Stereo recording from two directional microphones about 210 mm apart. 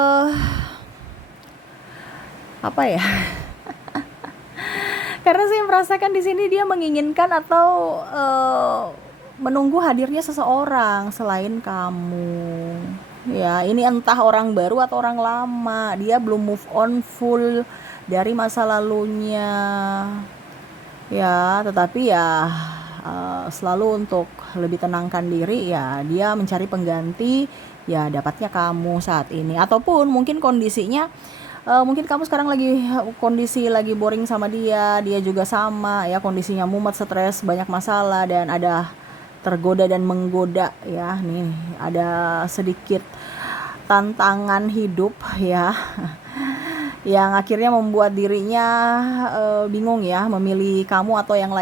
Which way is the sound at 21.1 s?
15° right (ahead or behind).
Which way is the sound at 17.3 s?
15° right (ahead or behind).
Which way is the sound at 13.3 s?
20° right (ahead or behind).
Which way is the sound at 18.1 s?
15° right (ahead or behind).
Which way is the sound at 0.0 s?
20° right (ahead or behind).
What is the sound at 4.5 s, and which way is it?
A woman's voice, centre (ahead or behind).